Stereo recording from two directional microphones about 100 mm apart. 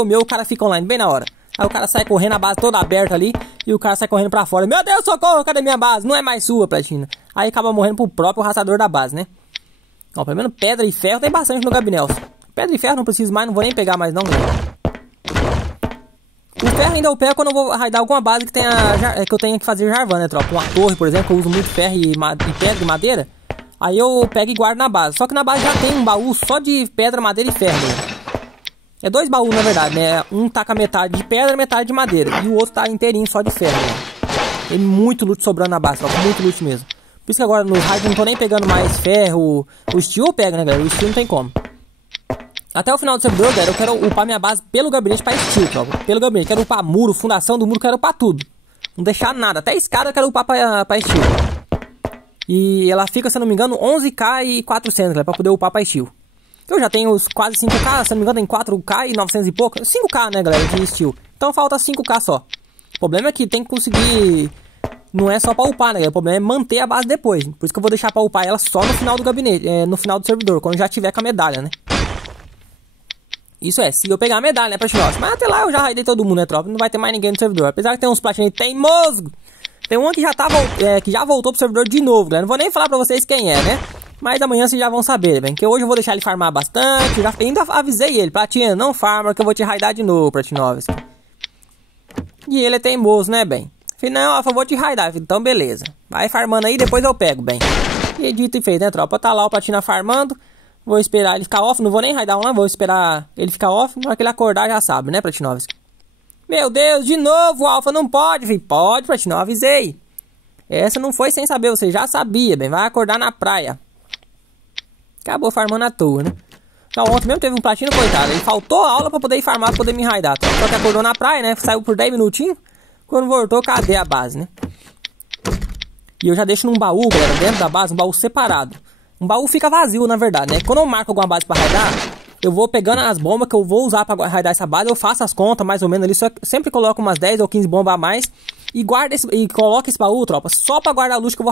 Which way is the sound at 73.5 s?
40° right (ahead or behind).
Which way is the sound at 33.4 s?
Centre (ahead or behind).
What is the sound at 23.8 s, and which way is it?
Speech, 50° right (ahead or behind).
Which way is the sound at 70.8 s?
35° right (ahead or behind).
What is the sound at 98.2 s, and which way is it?
Speech, 35° right (ahead or behind).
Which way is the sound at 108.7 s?
55° right (ahead or behind).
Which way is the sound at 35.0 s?
30° right (ahead or behind).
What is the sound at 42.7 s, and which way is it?
Speech, 40° right (ahead or behind).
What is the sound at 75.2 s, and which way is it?
Speech, 40° right (ahead or behind).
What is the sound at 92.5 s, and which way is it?
Speech, 35° right (ahead or behind).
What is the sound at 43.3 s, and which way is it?
Speech, centre (ahead or behind).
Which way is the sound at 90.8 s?
Centre (ahead or behind).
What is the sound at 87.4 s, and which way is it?
Speech, 30° right (ahead or behind).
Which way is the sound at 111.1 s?
30° right (ahead or behind).